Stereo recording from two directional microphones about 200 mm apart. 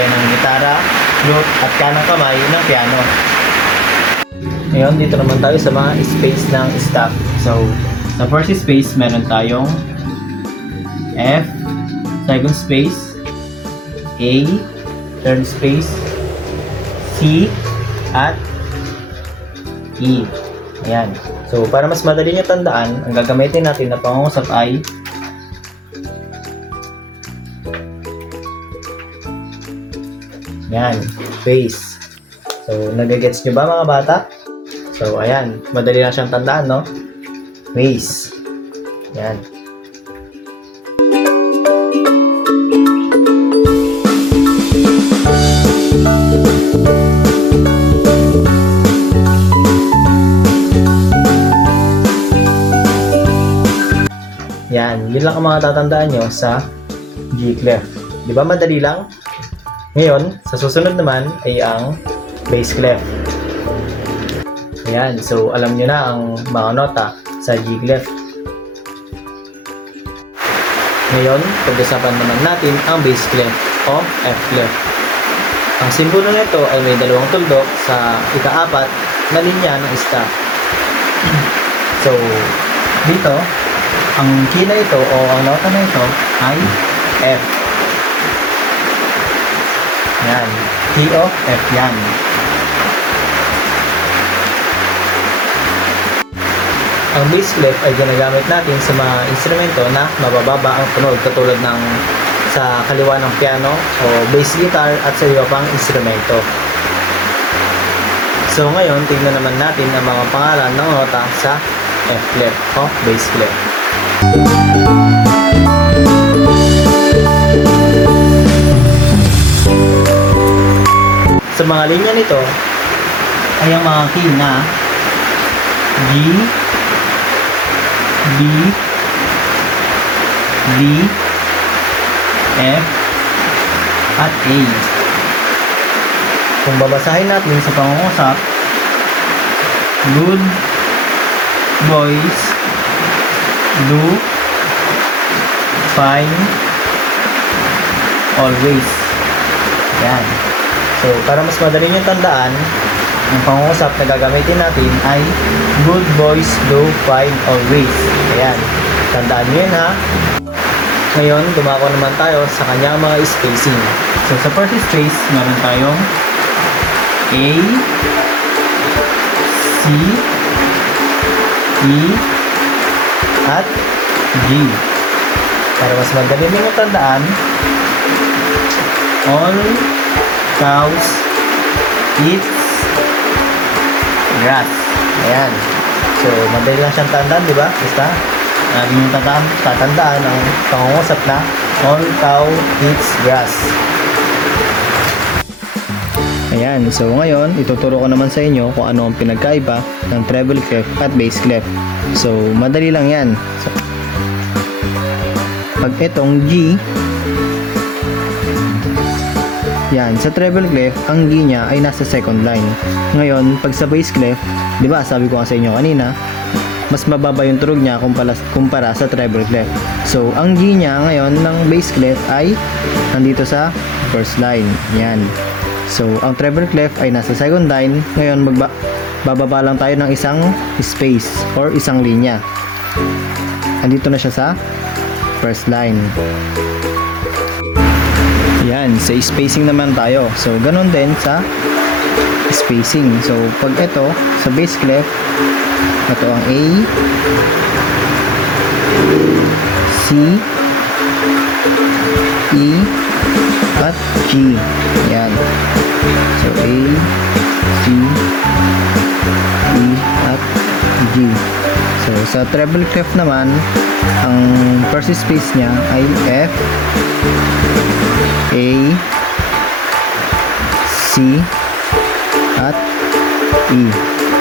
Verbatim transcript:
ng gitara, flute, at kanang kamay ng piano. Ngayon, dito naman tayo sa mga space ng staff. So, sa first space, meron tayong F, second space, A, third space, C, at E. Ayan. So, para mas madali nyo tandaan, ang gagamitin natin na pangungusap ay ayan, face. So, nagagets nyo ba mga bata? So, ayan. Madali lang siyang tandaan, no? Face. Ayan. Yan, yun lang ang mga tatandaan nyo sa G clef. Di ba madali lang? Ngayon, sa susunod naman ay ang bass clef. Ayan, so alam nyo na ang mga nota sa G clef. Ngayon, pag-usapan naman natin ang bass clef o F clef. Ang simbolo nito ay may dalawang tuldok sa ikaapat na linya ng staff. So, dito, ang key na ito o ang nota na ito ay F. Yan. Key of F yan. Ang bass clef ay ginagamit natin sa mga instrumento na mabababa ang tunog katulad ng sa kaliwa ng piano o bass guitar at sa iba pang instrumento. So ngayon, tingnan naman natin ang mga pangalan ng nota sa F clef o bass clef. Sa mga linya nito ay ang mga key na G, B, D, F, at A. Kung babasahin natin sa pangungusap, good boys do fine always. Yan. So, para mas madali nyo tandaan, ang pangungusap na gagamitin natin ay good boys do fine always. Ayan. Tandaan nyo yun, ha? Ngayon, dumako naman tayo sa kanyang mga spacing. So, sa first space, meron tayong A, C, E, at G. Para mas madali nyo tandaan, all cows eat grass. Ayan. So, madali lang siyang tandaan, di ba? Basta, lagi nyo tatandaan, tatandaan ang pangungusap na all cow eats grass. Ayan. So, ngayon, ituturo ko naman sa inyo kung ano ang pinagkaiba ng treble clef at bass clef. So, madali lang yan. So, pag itong G, yan, sa treble clef, ang G niya ay nasa second line. Ngayon, pag sa bass clef, di ba, sabi ko sa inyo kanina, mas mababa yung tunog niya kumpara, kumpara sa treble clef. So, ang G niya ngayon ng bass clef ay nandito sa first line. Yan. So, ang treble clef ay nasa second line. Ngayon, magba bababa lang tayo ng isang space or isang linya. Andito na siya sa first line. Yan, sa spacing naman tayo. So, ganun din sa spacing. So, pag ito, sa bass clef, ito ang A, C, E, at G. Yan. So, A, C, E, at G. So, sa treble clef naman, ang first space niya ay F, A, C, at E.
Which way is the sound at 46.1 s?
25° right (ahead or behind).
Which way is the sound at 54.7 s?
15° left (ahead or behind).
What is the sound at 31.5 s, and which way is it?
Speech, 20° left (ahead or behind).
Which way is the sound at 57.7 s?
15° left (ahead or behind).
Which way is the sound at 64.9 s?
15° left (ahead or behind).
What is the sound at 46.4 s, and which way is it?
Music, centre (ahead or behind).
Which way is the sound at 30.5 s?
10° left (ahead or behind).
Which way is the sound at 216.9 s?
55° left (ahead or behind).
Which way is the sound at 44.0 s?
Centre (ahead or behind).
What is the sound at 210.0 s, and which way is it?
Speech, 45° left (ahead or behind).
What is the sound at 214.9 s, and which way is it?
Speech, 50° left (ahead or behind).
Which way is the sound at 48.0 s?
Centre (ahead or behind).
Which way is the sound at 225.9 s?
50° left (ahead or behind).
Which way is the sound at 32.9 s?
15° left (ahead or behind).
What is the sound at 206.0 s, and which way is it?
Speech, 50° left (ahead or behind).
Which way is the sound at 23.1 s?
15° left (ahead or behind).